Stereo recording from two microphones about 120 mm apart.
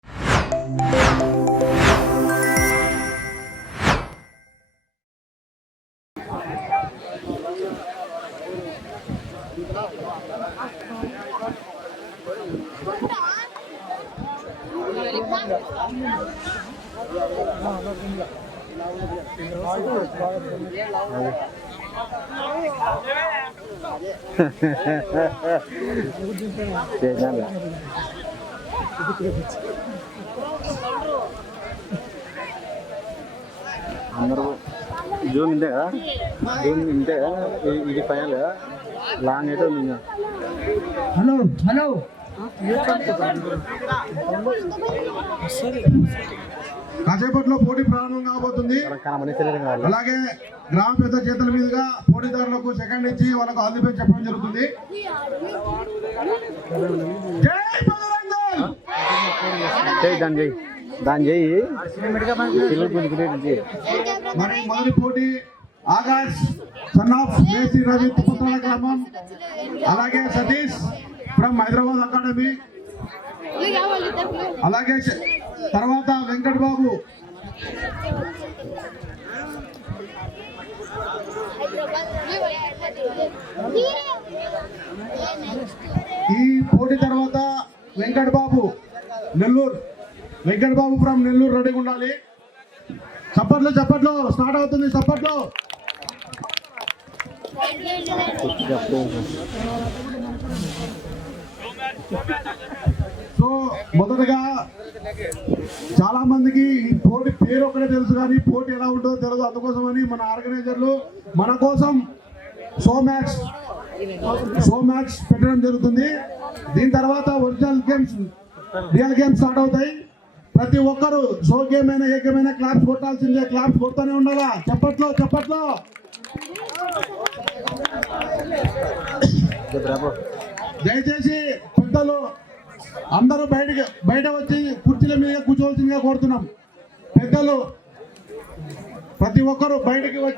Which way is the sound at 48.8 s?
25° right (ahead or behind).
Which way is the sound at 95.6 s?
50° right (ahead or behind).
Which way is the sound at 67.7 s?
35° left (ahead or behind).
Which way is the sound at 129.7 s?
30° left (ahead or behind).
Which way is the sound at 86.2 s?
35° left (ahead or behind).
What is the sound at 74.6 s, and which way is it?
A man's voice, 35° left (ahead or behind).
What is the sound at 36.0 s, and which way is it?
Speech, 35° right (ahead or behind).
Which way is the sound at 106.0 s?
35° left (ahead or behind).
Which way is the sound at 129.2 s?
35° left (ahead or behind).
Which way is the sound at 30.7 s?
20° right (ahead or behind).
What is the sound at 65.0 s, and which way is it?
A man's voice, 35° left (ahead or behind).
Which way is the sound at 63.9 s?
35° right (ahead or behind).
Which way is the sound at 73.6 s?
45° right (ahead or behind).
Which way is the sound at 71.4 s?
35° left (ahead or behind).